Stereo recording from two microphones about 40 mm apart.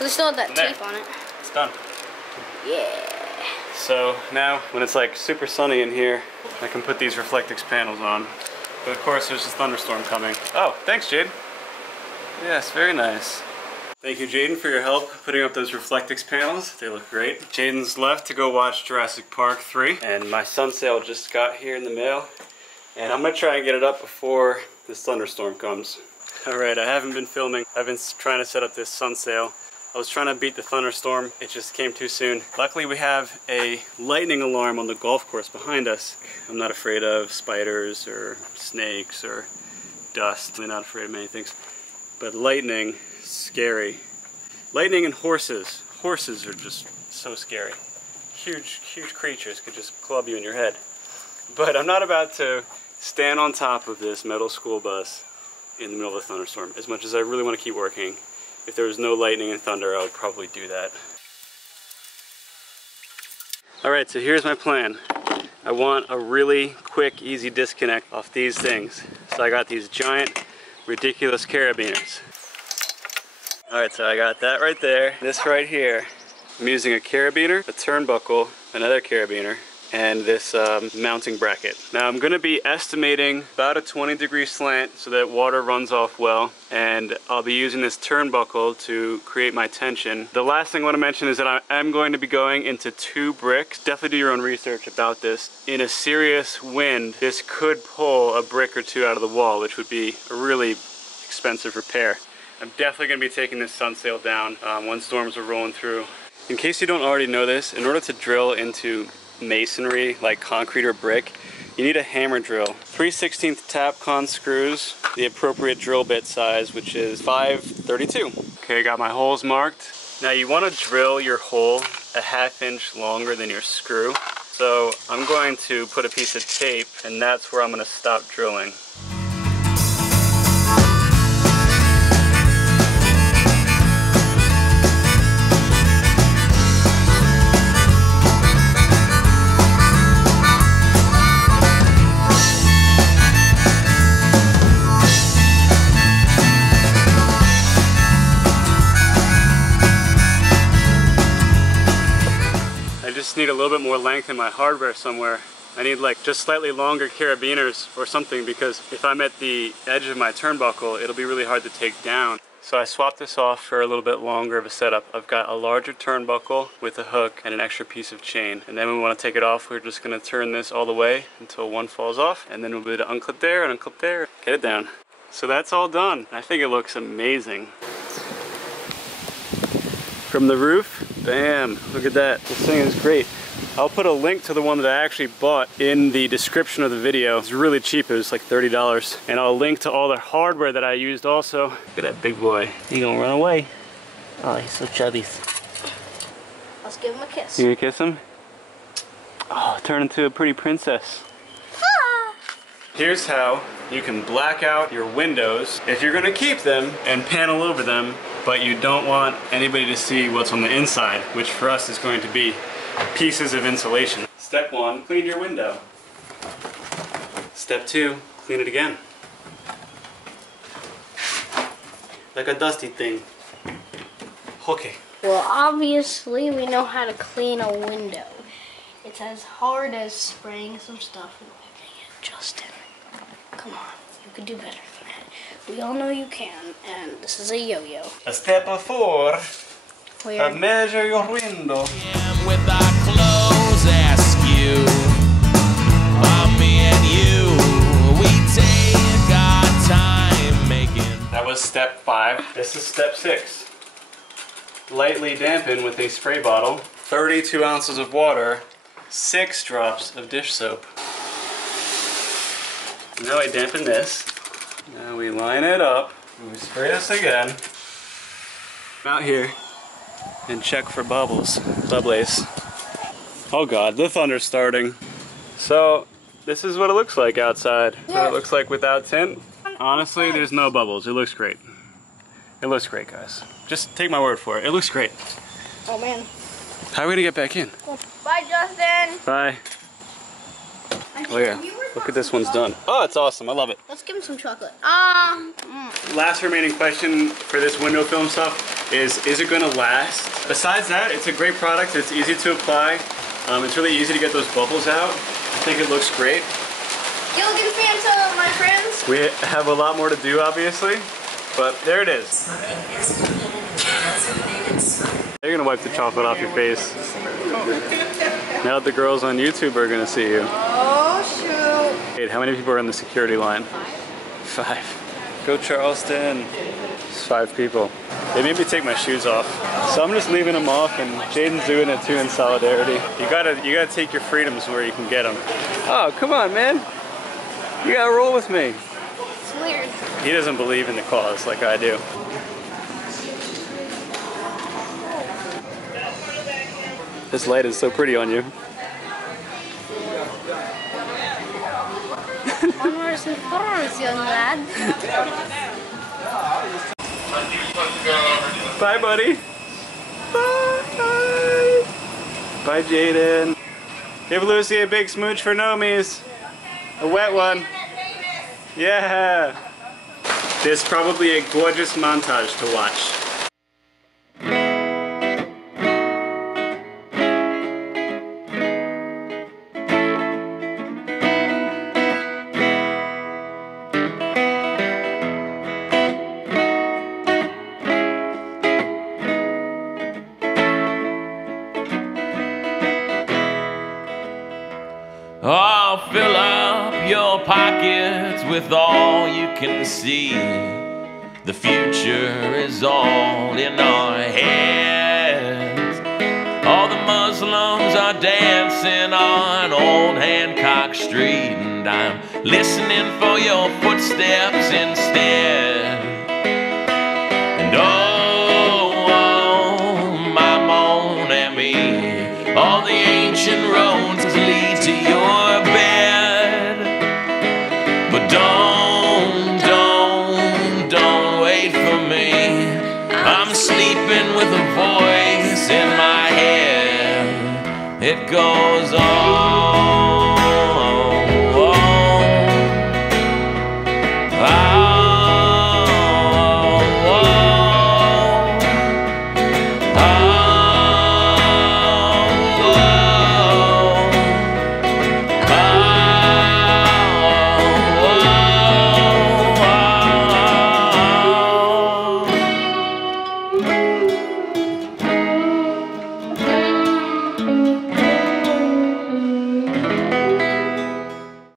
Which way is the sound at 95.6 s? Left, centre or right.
Centre.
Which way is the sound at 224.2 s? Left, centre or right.
Centre.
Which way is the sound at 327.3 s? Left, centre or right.
Left.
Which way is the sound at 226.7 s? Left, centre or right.
Left.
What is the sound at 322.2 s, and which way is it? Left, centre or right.
Speech, left.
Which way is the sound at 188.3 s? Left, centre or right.
Left.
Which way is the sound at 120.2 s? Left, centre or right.
Right.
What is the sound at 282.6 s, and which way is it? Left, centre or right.
Speech, left.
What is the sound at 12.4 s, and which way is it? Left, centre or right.
Speech, centre.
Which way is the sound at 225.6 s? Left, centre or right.
Centre.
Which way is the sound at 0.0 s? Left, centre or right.
Centre.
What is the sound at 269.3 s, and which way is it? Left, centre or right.
Speech, left.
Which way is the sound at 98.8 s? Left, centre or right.
Centre.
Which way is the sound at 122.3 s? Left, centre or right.
Right.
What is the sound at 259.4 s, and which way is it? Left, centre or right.
Speech, centre.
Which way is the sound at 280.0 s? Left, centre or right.
Left.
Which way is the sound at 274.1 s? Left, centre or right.
Centre.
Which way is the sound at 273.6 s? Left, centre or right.
Centre.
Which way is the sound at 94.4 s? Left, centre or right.
Right.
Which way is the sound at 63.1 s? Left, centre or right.
Centre.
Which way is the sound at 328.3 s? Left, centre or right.
Left.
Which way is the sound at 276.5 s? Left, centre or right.
Left.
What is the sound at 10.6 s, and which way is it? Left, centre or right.
Speech, right.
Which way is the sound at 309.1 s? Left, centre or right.
Centre.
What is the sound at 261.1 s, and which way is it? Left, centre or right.
Spray, left.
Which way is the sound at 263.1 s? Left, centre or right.
Centre.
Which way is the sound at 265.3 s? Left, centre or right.
Left.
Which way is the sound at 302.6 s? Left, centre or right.
Left.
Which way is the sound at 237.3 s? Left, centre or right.
Centre.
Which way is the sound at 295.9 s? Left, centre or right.
Centre.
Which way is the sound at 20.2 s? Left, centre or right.
Right.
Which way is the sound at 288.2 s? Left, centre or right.
Centre.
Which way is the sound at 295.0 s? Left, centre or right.
Left.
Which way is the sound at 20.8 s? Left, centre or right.
Centre.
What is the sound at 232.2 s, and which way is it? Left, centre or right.
Whispering, centre.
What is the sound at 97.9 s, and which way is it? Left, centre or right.
Speech, centre.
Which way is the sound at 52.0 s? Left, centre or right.
Centre.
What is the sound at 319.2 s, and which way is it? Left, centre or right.
Speech, centre.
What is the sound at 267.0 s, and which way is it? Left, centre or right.
Speech, centre.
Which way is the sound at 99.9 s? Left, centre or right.
Centre.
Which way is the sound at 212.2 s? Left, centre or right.
Centre.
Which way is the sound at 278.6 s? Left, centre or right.
Left.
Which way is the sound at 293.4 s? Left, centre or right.
Centre.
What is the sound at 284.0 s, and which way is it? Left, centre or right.
Speech, centre.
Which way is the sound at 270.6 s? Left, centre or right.
Centre.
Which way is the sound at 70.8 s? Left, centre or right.
Centre.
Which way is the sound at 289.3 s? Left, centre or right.
Left.